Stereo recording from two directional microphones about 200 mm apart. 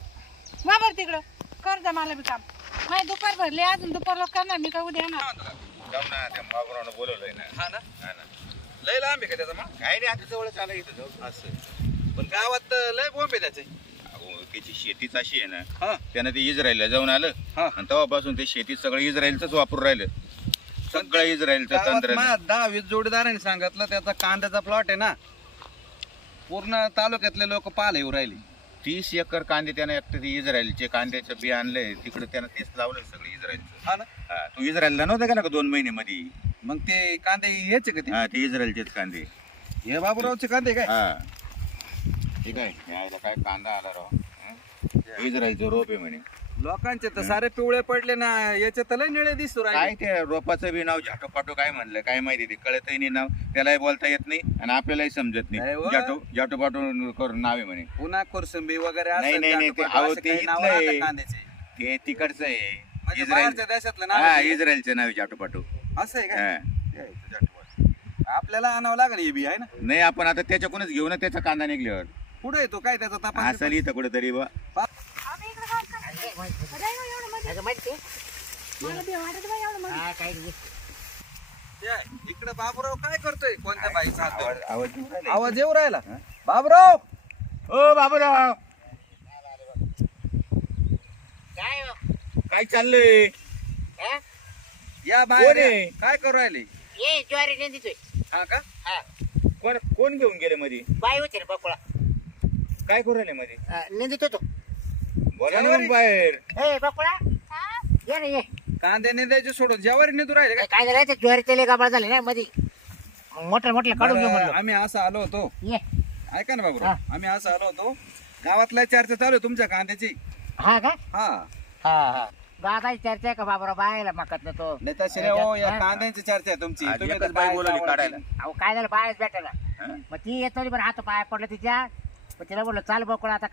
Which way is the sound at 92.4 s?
70° right (ahead or behind).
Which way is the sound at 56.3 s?
Centre (ahead or behind).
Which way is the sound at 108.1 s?
15° right (ahead or behind).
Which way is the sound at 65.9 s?
15° right (ahead or behind).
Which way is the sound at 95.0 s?
70° right (ahead or behind).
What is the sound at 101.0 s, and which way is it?
Speech, 10° right (ahead or behind).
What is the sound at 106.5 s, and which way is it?
Speech, 15° right (ahead or behind).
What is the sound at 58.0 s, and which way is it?
Speech, 15° right (ahead or behind).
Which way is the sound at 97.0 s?
Centre (ahead or behind).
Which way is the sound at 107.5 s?
Centre (ahead or behind).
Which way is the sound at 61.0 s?
15° right (ahead or behind).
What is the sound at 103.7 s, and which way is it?
Speech, 15° right (ahead or behind).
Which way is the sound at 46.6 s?
10° right (ahead or behind).